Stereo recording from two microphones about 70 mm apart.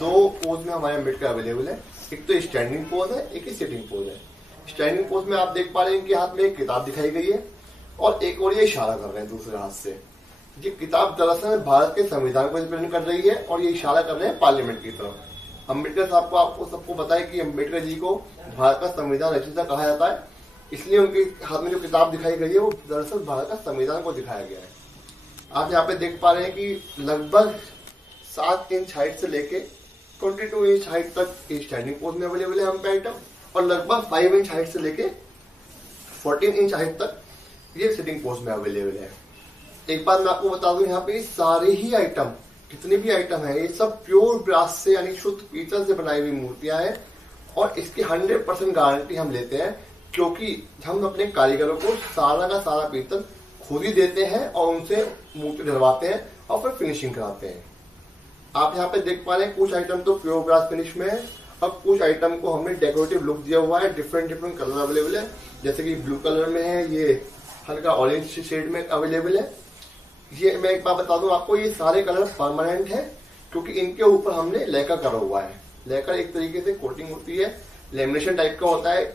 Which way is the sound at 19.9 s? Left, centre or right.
Centre.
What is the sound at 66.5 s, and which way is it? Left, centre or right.
Speech, centre.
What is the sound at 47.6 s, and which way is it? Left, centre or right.
Speech, centre.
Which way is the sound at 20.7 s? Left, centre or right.
Centre.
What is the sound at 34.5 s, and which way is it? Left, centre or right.
Speech, centre.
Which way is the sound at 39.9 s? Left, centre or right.
Centre.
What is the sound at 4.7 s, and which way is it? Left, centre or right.
A man's voice, centre.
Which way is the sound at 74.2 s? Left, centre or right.
Centre.